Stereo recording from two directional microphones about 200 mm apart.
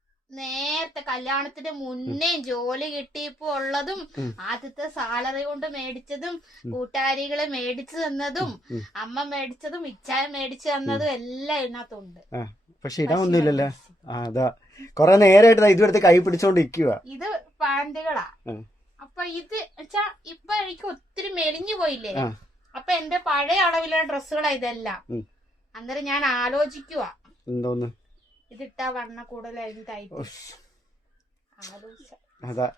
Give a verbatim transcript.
നേരത്തെ കല്യാണത്തിന് മുന്നേ ജോലി കിട്ടിയപ്പോ ഉള്ളതും ആദ്യത്തെ സാലറി കൊണ്ട് മേടിച്ചതും കൂട്ടുകാരികളെ മേടിച്ചു തന്നതും അമ്മ മേടിച്ചതും ഇച്ചായ മേടിച്ചു തന്നതും എല്ലാം ഇതിനകത്തുണ്ട്. പക്ഷെ ഇടാവൊന്നുമില്ലല്ലോ. അതാ കൊറേ നേരമായിട്ട് ഇതുവരെ കൈ പിടിച്ചോണ്ടിരിക്കുക. ഇത് പാന്റുകളാ. അപ്പൊ ഇത് വെച്ചാ ഇപ്പൊ എനിക്ക് ഒത്തിരി മെലിഞ്ഞു പോയില്ലേ, അപ്പൊ എന്റെ പഴയ അളവിലുള്ള ഡ്രസ്സുകളാ ഇതെല്ലാം. അന്നേരം ഞാൻ ആലോചിക്കുക എന്തോന്ന് ഇതിട്ടാ വണ്ണ കൂടുതലായിരുന്നു തയ്ച്ചു. അതാ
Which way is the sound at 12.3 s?
15° left (ahead or behind).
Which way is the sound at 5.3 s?
Centre (ahead or behind).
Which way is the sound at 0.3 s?
Centre (ahead or behind).